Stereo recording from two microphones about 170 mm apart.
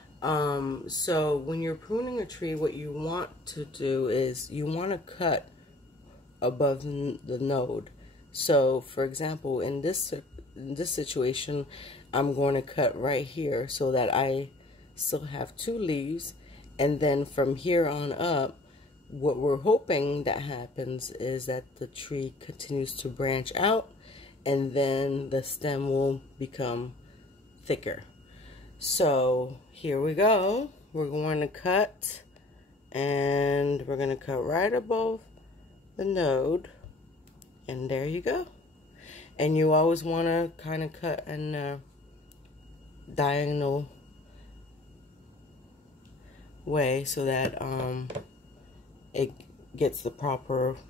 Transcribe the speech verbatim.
Um, so when you're pruning a tree, what you want to do is you want to cut above the node. So for example, in this in this situation, I'm going to cut right here so that I still have two leaves, and then from here on up, what we're hoping that happens is that the tree continues to branch out, and then the stem will become thicker. So here we go. We're going to cut, and we're going to cut right above the node, and there you go. And you always want to kind of cut in a diagonal way so that um, it gets the proper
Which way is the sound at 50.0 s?
40° left (ahead or behind).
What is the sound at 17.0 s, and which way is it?
Speech, 30° left (ahead or behind).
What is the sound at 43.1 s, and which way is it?
Speech, 40° left (ahead or behind).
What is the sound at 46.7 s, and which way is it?
Speech, 45° left (ahead or behind).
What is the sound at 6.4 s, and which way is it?
Speech, 30° left (ahead or behind).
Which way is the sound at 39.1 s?
45° left (ahead or behind).